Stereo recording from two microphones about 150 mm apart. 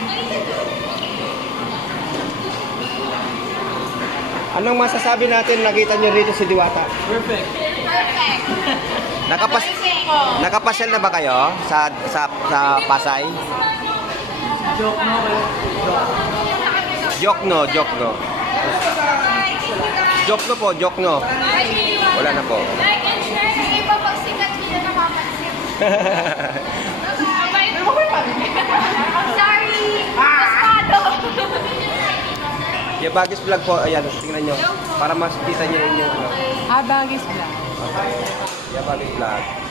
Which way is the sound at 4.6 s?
35° right (ahead or behind).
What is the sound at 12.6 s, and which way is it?
Speech, 35° right (ahead or behind).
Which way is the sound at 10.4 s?
25° right (ahead or behind).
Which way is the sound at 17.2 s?
25° right (ahead or behind).